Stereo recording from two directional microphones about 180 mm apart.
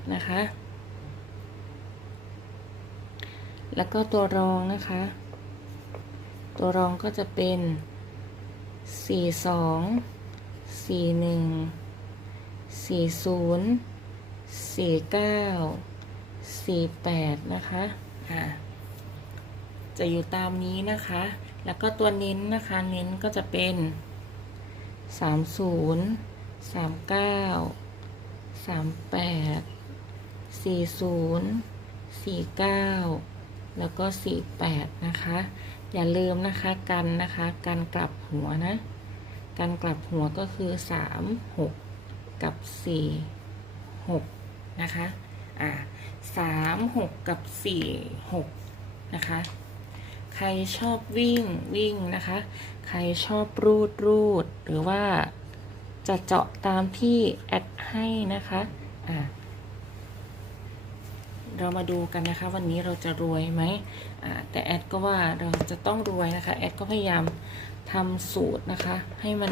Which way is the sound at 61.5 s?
35° left (ahead or behind).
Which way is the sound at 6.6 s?
20° left (ahead or behind).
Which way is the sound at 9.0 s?
20° left (ahead or behind).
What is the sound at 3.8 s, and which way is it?
A woman's voice, 20° left (ahead or behind).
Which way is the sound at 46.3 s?
40° left (ahead or behind).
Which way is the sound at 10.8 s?
20° left (ahead or behind).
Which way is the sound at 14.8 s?
20° left (ahead or behind).